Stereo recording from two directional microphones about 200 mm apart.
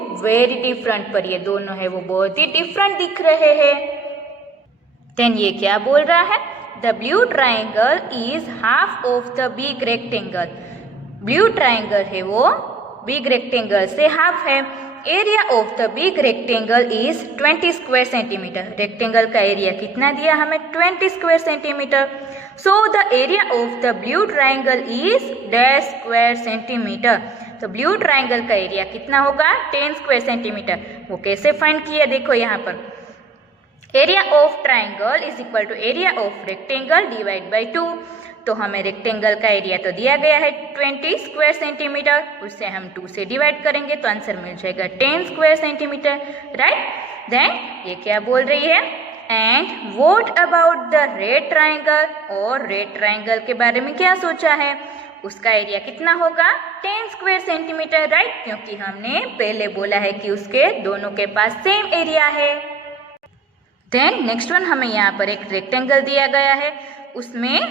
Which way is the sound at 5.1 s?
5° left (ahead or behind).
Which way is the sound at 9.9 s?
10° left (ahead or behind).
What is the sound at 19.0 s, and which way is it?
A man's voice, 10° left (ahead or behind).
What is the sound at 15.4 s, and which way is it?
A man's voice, 15° left (ahead or behind).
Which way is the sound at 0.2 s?
10° left (ahead or behind).